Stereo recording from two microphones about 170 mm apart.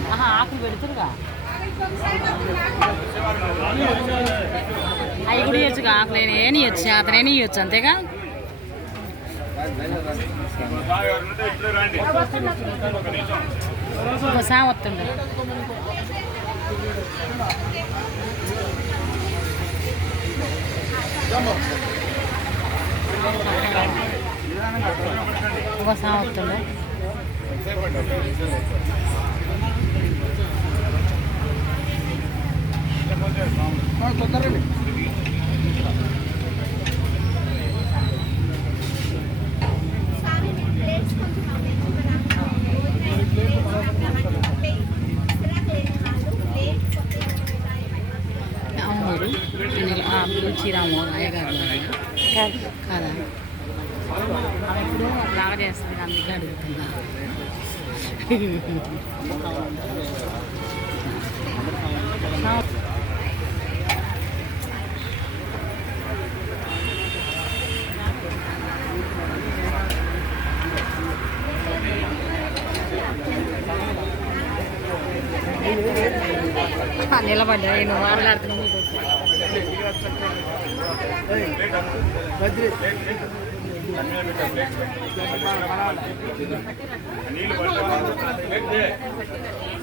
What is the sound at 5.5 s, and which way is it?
A woman's voice, 90° left.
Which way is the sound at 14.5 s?
90° left.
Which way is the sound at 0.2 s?
90° left.